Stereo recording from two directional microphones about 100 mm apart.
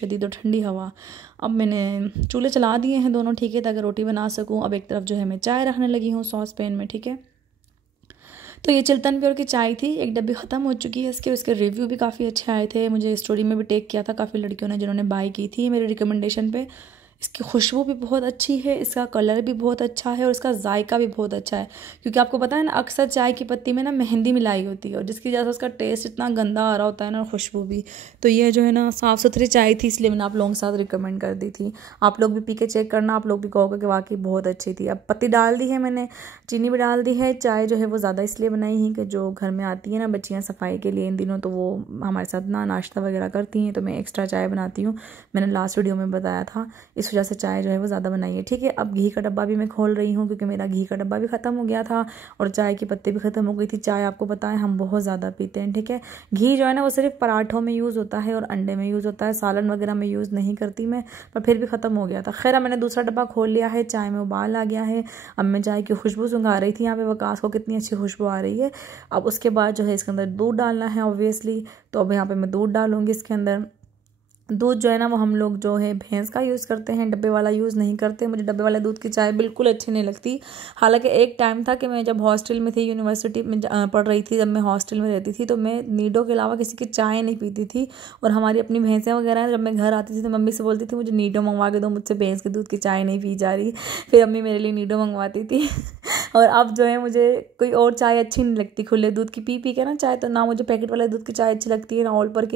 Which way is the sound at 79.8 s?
65° right (ahead or behind).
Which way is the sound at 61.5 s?
30° right (ahead or behind).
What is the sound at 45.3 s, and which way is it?
Speech, 35° right (ahead or behind).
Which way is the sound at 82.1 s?
65° right (ahead or behind).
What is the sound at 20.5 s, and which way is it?
A woman's voice, 25° right (ahead or behind).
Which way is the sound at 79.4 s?
90° right.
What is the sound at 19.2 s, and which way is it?
Speech, 40° right (ahead or behind).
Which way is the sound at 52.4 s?
35° right (ahead or behind).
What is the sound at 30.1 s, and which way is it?
A woman's voice, 55° right (ahead or behind).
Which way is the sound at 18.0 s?
30° right (ahead or behind).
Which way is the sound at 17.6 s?
45° right (ahead or behind).